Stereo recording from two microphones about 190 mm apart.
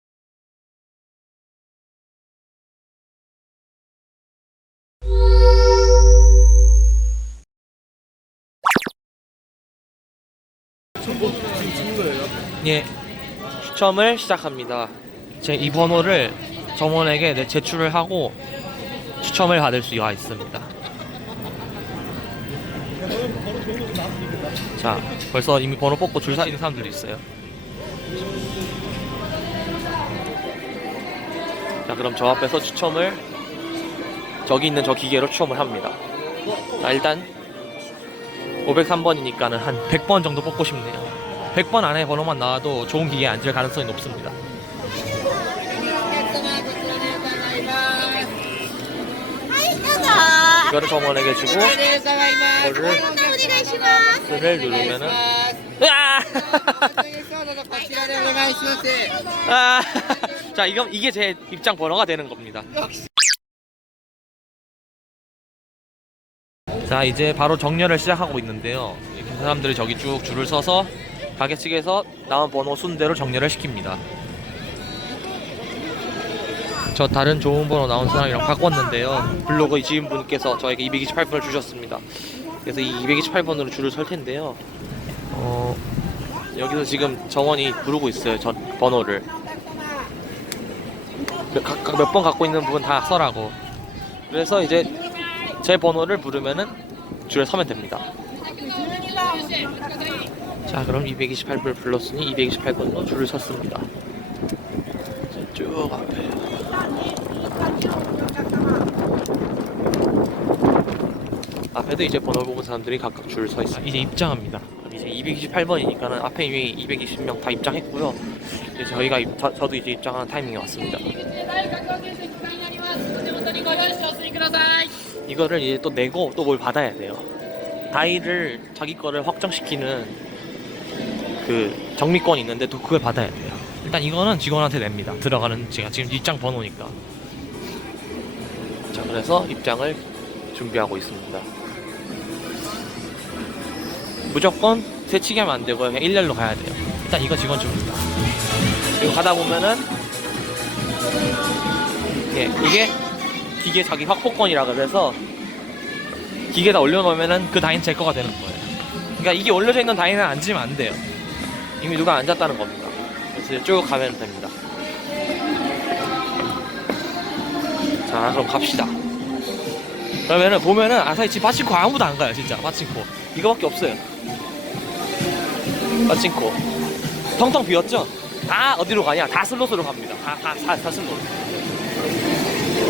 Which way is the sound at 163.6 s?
Centre (ahead or behind).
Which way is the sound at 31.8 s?
5° right (ahead or behind).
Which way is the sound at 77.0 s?
5° right (ahead or behind).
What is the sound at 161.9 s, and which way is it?
Speech, 5° right (ahead or behind).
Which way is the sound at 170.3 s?
Centre (ahead or behind).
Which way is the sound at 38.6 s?
5° right (ahead or behind).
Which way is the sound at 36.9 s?
Centre (ahead or behind).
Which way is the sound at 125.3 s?
5° right (ahead or behind).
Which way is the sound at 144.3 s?
5° right (ahead or behind).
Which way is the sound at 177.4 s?
Centre (ahead or behind).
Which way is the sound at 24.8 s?
10° right (ahead or behind).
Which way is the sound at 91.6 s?
5° right (ahead or behind).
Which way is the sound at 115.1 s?
5° right (ahead or behind).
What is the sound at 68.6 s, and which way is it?
Speech, 5° right (ahead or behind).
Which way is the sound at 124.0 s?
45° left (ahead or behind).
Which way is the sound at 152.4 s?
5° right (ahead or behind).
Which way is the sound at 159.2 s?
5° right (ahead or behind).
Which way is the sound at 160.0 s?
5° right (ahead or behind).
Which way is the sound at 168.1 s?
Centre (ahead or behind).